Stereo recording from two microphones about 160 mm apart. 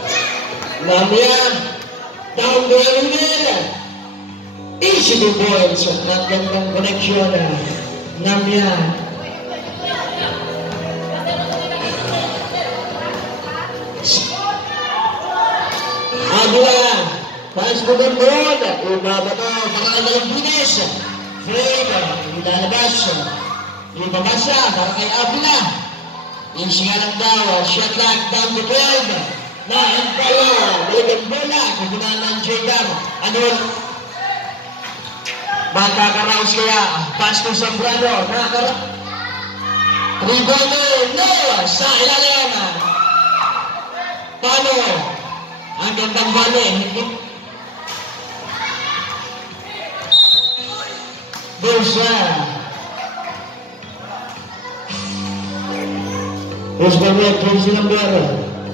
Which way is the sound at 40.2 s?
30° right (ahead or behind).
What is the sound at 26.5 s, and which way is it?
A man's voice, 35° left (ahead or behind).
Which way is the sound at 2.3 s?
45° left (ahead or behind).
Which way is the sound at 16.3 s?
40° right (ahead or behind).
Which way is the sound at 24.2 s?
40° left (ahead or behind).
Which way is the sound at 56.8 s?
50° right (ahead or behind).